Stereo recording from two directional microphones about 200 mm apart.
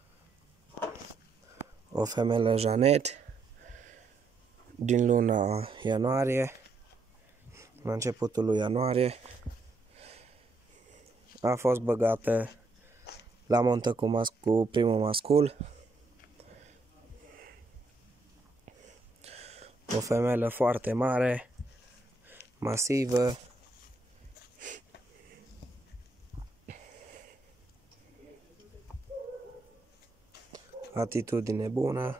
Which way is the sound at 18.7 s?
35° right (ahead or behind).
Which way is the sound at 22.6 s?
15° right (ahead or behind).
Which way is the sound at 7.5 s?
15° right (ahead or behind).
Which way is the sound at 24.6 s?
40° right (ahead or behind).